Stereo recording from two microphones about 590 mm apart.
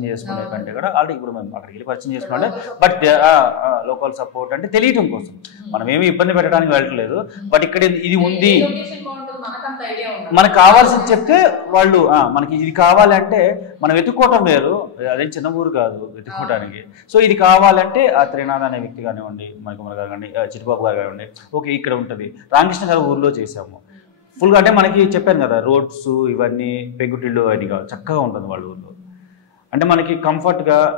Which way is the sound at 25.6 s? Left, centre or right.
Left.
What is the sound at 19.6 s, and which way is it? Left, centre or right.
A man's voice, left.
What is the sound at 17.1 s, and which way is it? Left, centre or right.
A man's voice, left.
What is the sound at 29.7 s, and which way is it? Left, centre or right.
A man's voice, left.